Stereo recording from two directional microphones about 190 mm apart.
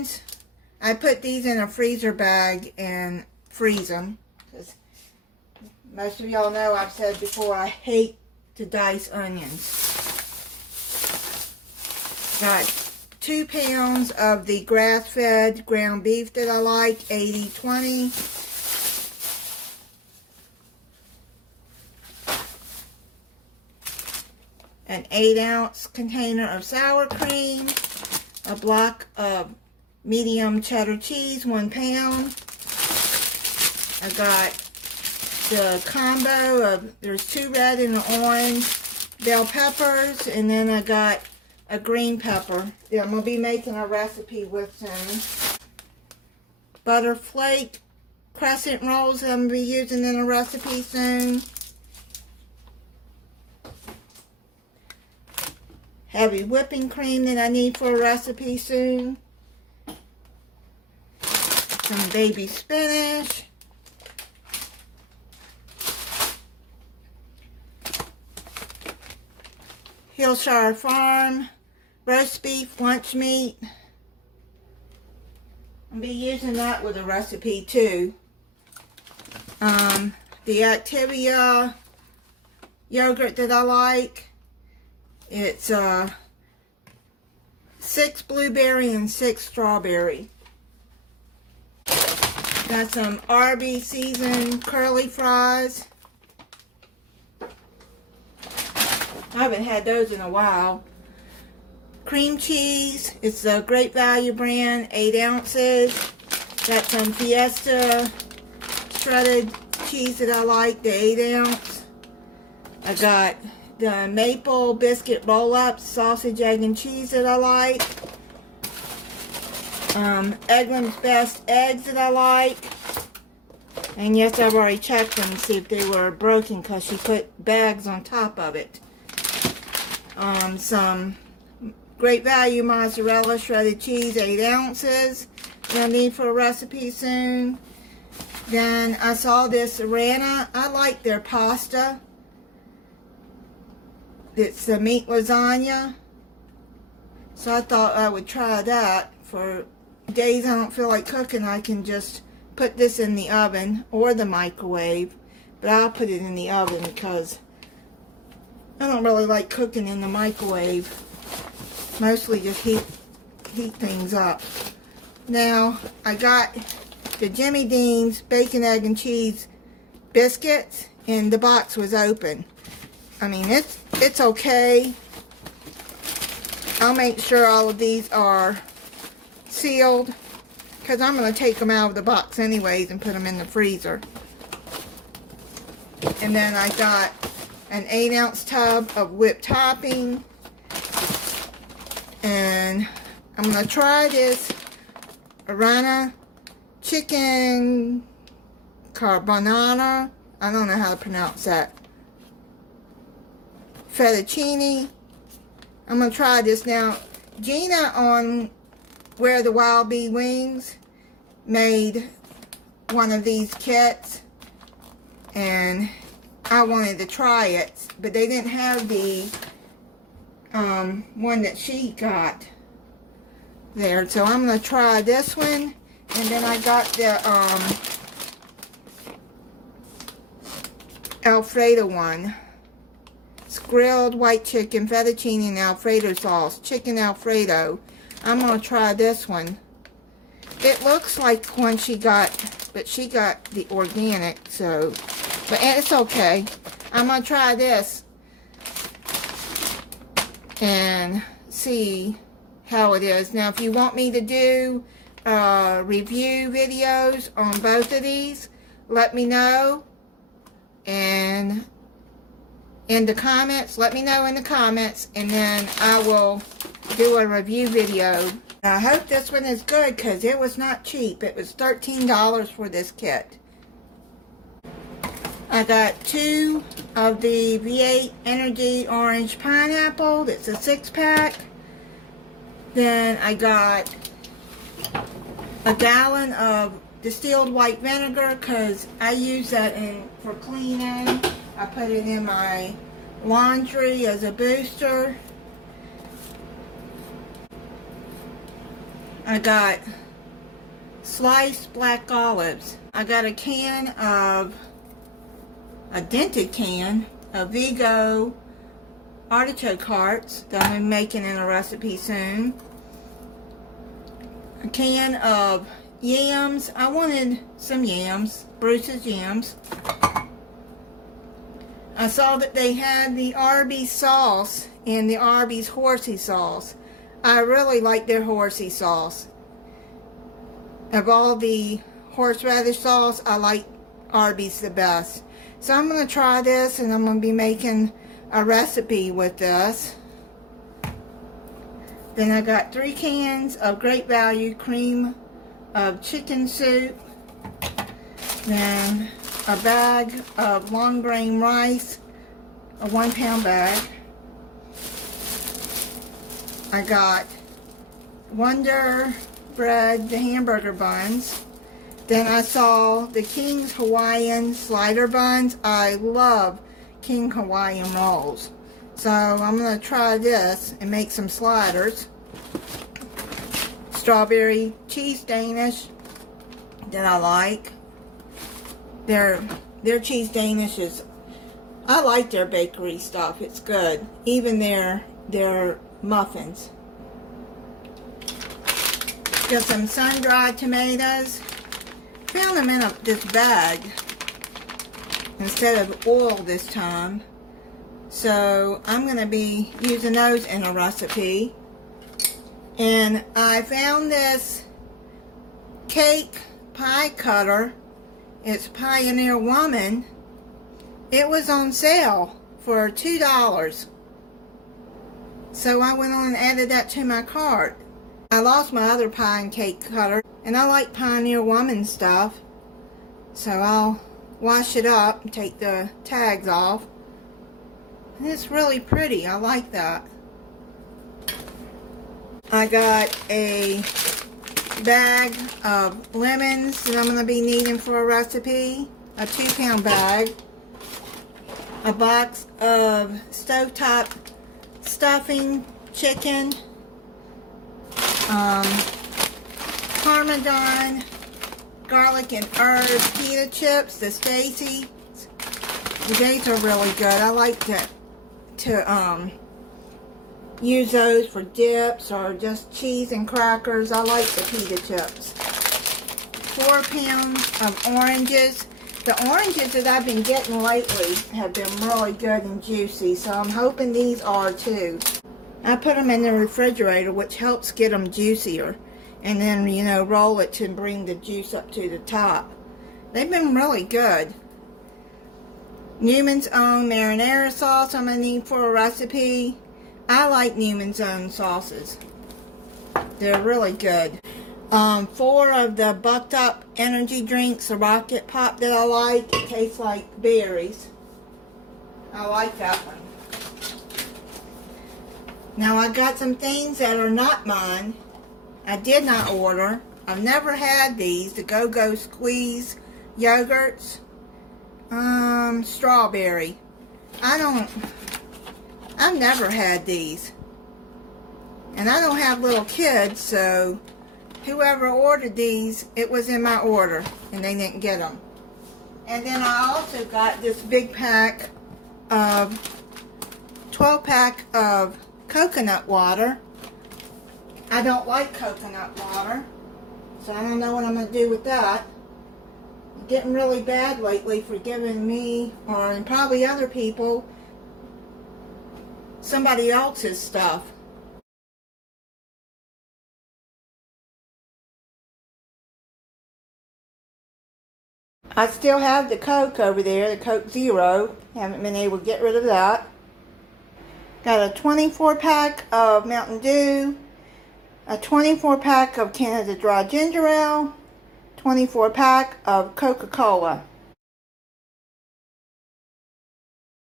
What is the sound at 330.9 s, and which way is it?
Speech, 50° left (ahead or behind).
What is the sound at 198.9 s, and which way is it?
Speech, 55° left (ahead or behind).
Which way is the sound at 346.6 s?
55° left (ahead or behind).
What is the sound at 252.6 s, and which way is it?
Speech, 55° left (ahead or behind).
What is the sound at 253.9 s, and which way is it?
A woman's voice, 55° left (ahead or behind).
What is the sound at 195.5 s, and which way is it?
Speech, 55° left (ahead or behind).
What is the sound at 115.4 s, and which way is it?
Speech, 45° left (ahead or behind).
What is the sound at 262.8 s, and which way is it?
A woman's voice, 55° left (ahead or behind).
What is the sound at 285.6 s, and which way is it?
A woman's voice, 50° left (ahead or behind).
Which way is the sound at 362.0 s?
50° left (ahead or behind).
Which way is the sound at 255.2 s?
55° left (ahead or behind).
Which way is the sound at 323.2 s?
50° left (ahead or behind).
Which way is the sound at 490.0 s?
55° left (ahead or behind).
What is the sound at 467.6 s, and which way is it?
A woman's voice, 50° left (ahead or behind).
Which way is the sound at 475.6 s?
45° left (ahead or behind).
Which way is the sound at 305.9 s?
60° left (ahead or behind).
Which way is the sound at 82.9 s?
60° left (ahead or behind).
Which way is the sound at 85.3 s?
55° left (ahead or behind).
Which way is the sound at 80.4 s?
50° left (ahead or behind).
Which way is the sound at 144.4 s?
55° left (ahead or behind).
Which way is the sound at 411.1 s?
55° left (ahead or behind).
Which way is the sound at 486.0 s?
55° left (ahead or behind).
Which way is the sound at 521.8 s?
55° left (ahead or behind).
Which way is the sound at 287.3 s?
55° left (ahead or behind).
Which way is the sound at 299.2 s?
55° left (ahead or behind).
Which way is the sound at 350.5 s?
55° left (ahead or behind).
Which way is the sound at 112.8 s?
45° left (ahead or behind).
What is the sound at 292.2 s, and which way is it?
Speech, 40° left (ahead or behind).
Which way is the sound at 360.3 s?
55° left (ahead or behind).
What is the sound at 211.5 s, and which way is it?
Speech, 55° left (ahead or behind).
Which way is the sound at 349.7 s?
55° left (ahead or behind).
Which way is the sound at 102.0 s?
55° left (ahead or behind).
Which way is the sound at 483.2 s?
55° left (ahead or behind).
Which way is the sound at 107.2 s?
45° left (ahead or behind).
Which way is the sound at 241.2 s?
55° left (ahead or behind).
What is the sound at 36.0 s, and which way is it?
Speech, 55° left (ahead or behind).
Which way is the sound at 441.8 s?
50° left (ahead or behind).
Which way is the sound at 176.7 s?
55° left (ahead or behind).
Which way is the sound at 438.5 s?
55° left (ahead or behind).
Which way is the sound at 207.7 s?
55° left (ahead or behind).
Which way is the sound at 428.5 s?
55° left (ahead or behind).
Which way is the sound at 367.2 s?
55° left (ahead or behind).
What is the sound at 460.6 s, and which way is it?
Speech, 40° left (ahead or behind).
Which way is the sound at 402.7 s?
40° left (ahead or behind).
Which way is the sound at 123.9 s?
40° left (ahead or behind).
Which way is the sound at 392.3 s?
55° left (ahead or behind).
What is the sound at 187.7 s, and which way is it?
Speech, 50° left (ahead or behind).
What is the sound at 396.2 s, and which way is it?
A woman's voice, 55° left (ahead or behind).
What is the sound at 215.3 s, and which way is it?
Speech, 55° left (ahead or behind).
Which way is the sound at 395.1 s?
Centre (ahead or behind).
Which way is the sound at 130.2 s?
55° left (ahead or behind).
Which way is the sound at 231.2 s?
50° left (ahead or behind).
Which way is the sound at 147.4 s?
55° left (ahead or behind).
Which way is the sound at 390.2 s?
55° left (ahead or behind).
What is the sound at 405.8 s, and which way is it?
A woman's voice, 55° left (ahead or behind).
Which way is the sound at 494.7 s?
40° left (ahead or behind).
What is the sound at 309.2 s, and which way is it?
Speech, 55° left (ahead or behind).